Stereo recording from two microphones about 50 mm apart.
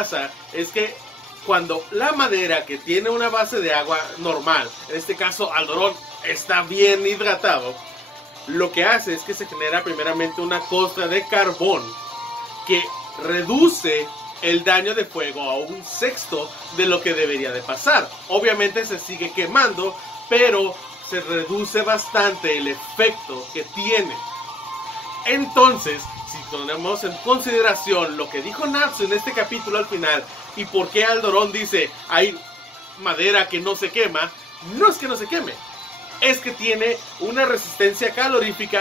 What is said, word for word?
pasa es que cuando la madera que tiene una base de agua normal, en este caso Aldorón, está bien hidratado, lo que hace es que se genera primeramente una costra de carbón que reduce el daño de fuego a un sexto de lo que debería de pasar. Obviamente se sigue quemando, pero se reduce bastante el efecto que tiene. Entonces, si tenemos en consideración lo que dijo Natsu en este capítulo al final y por qué Aldorón dice hay madera que no se quema, no es que no se queme, es que tiene una resistencia calorífica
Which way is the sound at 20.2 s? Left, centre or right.
Left.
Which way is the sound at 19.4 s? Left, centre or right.
Left.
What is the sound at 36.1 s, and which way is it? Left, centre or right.
Speech, left.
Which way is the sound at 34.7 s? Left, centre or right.
Left.